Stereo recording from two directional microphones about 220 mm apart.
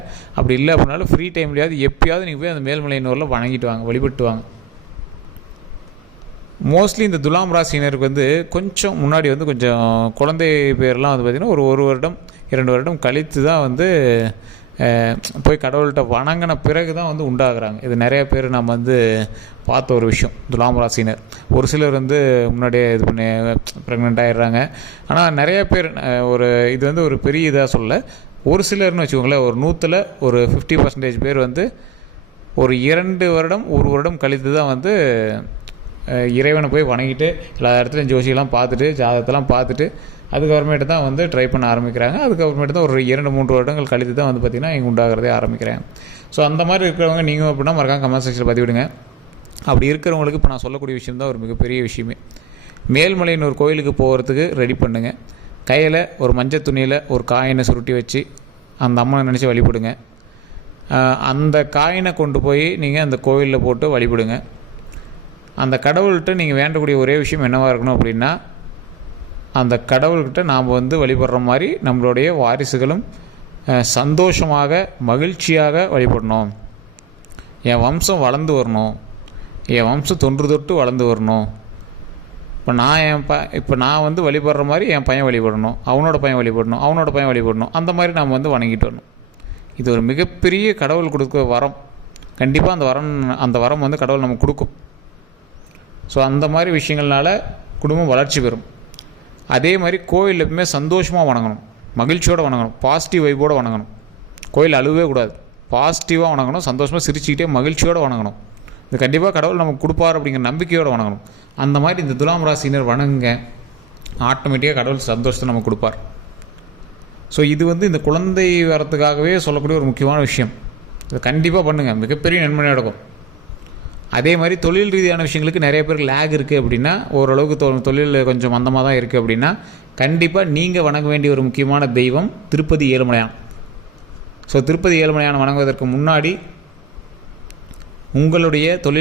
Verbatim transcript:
அப்படி இல்லை அப்படின்னாலும் ஃப்ரீ டைம்லையாவது எப்பயாவது நீங்கள் போய் அந்த மேல்மலையனூரில் வணங்கிட்டு வாங்க, வழிபட்டு வாங்க. மோஸ்ட்லி இந்த துலாம் ராசினருக்கு வந்து கொஞ்சம் முன்னாடி வந்து கொஞ்சம் குழந்தை பேர்லாம் வந்து பார்த்திங்கன்னா ஒரு ஒரு வருடம் இரண்டு வருடம் கழித்து தான் வந்து போய் கடவுள்கிட்ட வணங்கின பிறகு தான் வந்து உண்டாகிறாங்க. இது நிறைய பேர் நம்ம வந்து பார்த்த ஒரு விஷயம். துலாம் ராசினர் ஒரு சிலர் வந்து முன்னாடியே இது பண்ணி ப்ரெக்னென்ட் ஆகிடுறாங்க. ஆனால் நிறைய பேர் ஒரு இது வந்து ஒரு பெரிய இதாக சொல்ல, ஒரு சிலர்னு வச்சுக்கோங்களேன், ஒரு நூற்றில் ஒரு ஃபிஃப்டி பர்சன்டேஜ் பேர் வந்து ஒரு இரண்டு வருடம் ஒரு வருடம் கழித்து தான் வந்து இறைவனை போய் வணங்கிட்டு எல்லா இடத்துலையும் ஜோசியெல்லாம் பார்த்துட்டு ஜாதகத்தெல்லாம் பார்த்துட்டு அதுக்கப்புறமேட்டு தான் வந்து ட்ரை பண்ண ஆரம்பிக்கிறாங்க. அதுக்கப்புறமேட்டு தான் ஒரு இரண்டு மூன்று வருடங்கள் கழித்து தான் வந்து பார்த்திங்கன்னா இங்கே உண்டாகிறதே ஆரம்பிக்கிறாங்க. ஸோ அந்த மாதிரி இருக்கிறவங்க நீங்கள் அப்படின்னா மறக்காம கமெண்ட் செக்ஷனில் பதிவிடுங்க. அப்படி இருக்கிறவங்களுக்கு இப்போ நான் சொல்லக்கூடிய விஷயம் தான் ஒரு மிகப்பெரிய விஷயமே. மேல்மலையனூர் கோயிலுக்கு போகிறதுக்கு ரெடி பண்ணுங்கள். கையில் ஒரு மஞ்சள் துணியில் ஒரு காயினை சுருட்டி வச்சு அந்த அம்மனை நினச்சி வழிபடுங்க. அந்த காயினை கொண்டு போய் நீங்கள் அந்த கோயிலில் போட்டு வழிபடுங்க. அந்த கடவுள்கிட்ட நீங்கள் வேண்டக்கூடிய ஒரே விஷயம் என்னவாக இருக்கணும் அப்படின்னா, அந்த கடவுள்கிட்ட நாம் வந்து வழிபடுற மாதிரி நம்மளுடைய வாரிசுகளும் சந்தோஷமாக மகிழ்ச்சியாக வழிபடணும். என் வம்சம் வளர்ந்து வரணும், என் வம்சம் தொன்று தொட்டு வளர்ந்து வரணும். இப்போ நான் என் ப இப்போ நான் வந்து வழிபடுற மாதிரி என் பையன் வழிபடணும், அவனோட பையன் வழிபடணும், அவனோட பையன் வழிபடணும். அந்த மாதிரி நாம் வந்து வணங்கிட்டு வரணும். இது ஒரு மிகப்பெரிய கடவுள் கொடுக்க வரம். கண்டிப்பாக அந்த வரம் அந்த வரம் வந்து கடவுள் நமக்கு கொடுக்கும். ஸோ அந்த மாதிரி விஷயங்கள்னால குடும்பம் வளர்ச்சி பெறும். அதே மாதிரி கோயில் எப்பவுமே சந்தோஷமாக வணங்கணும், மகிழ்ச்சியோடு வணங்கணும், பாசிட்டிவ் வைப்போடு வணங்கணும். கோயில் அழுவே கூடாது, பாசிட்டிவாக வணங்கணும், சந்தோஷமாக சிரிச்சுக்கிட்டே மகிழ்ச்சியோடு வணங்கணும். இது கண்டிப்பாக கடவுள் நமக்கு கொடுப்பார் அப்படிங்கிற நம்பிக்கையோடு வணங்கணும். அந்த மாதிரி இந்த துலாம் ராசினர் வணங்குங்க, ஆட்டோமேட்டிக்காக கடவுள் சந்தோஷத்தை நமக்கு கொடுப்பார். ஸோ இது வந்து இந்த குழந்தை வரத்துக்காகவே சொல்லக்கூடிய ஒரு முக்கியமான விஷயம். இதை கண்டிப்பாக பண்ணுங்கள், மிகப்பெரிய நன்மை நடக்கும். அதே மாதிரி தொழில் ரீதியான விஷயங்களுக்கு நிறைய பேர் லேக் இருக்குது அப்படின்னா, ஓரளவுக்கு தொ தொழில் கொஞ்சம் மந்தமாக தான் இருக்குது அப்படின்னா, கண்டிப்பாக நீங்கள் வணங்க வேண்டிய ஒரு முக்கியமான தெய்வம் திருப்பதி ஏழுமலையான். ஸோ திருப்பதி ஏழுமலையான் வணங்குவதற்கு முன்னாடி உங்களுடைய தொழில்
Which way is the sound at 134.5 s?
50° right (ahead or behind).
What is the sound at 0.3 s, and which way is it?
Speech, 50° right (ahead or behind).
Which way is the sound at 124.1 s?
50° right (ahead or behind).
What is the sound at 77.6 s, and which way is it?
A man's voice, 50° right (ahead or behind).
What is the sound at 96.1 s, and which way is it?
A man's voice, 50° right (ahead or behind).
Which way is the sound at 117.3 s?
50° right (ahead or behind).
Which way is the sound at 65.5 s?
50° right (ahead or behind).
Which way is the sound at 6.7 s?
55° right (ahead or behind).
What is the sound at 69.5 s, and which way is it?
A man's voice, 50° right (ahead or behind).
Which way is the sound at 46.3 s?
45° right (ahead or behind).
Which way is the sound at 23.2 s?
50° right (ahead or behind).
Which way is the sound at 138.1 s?
50° right (ahead or behind).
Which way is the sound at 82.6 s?
50° right (ahead or behind).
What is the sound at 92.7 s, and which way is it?
A man's voice, 50° right (ahead or behind).